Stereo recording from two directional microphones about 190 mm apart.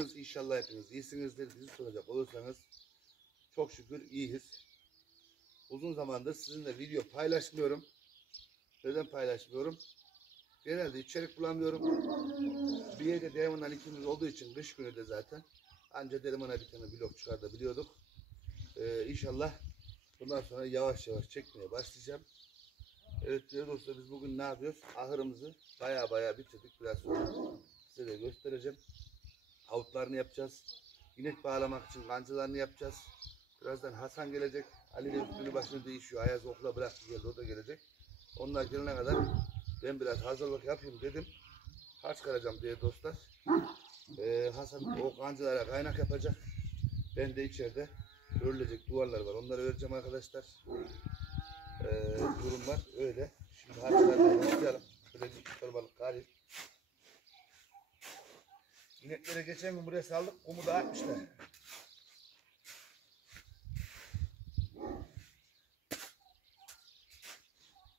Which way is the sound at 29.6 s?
5° left (ahead or behind).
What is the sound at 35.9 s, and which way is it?
Speech, centre (ahead or behind).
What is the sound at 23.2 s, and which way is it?
Speech, 5° left (ahead or behind).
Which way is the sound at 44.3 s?
5° left (ahead or behind).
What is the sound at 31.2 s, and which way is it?
Speech, centre (ahead or behind).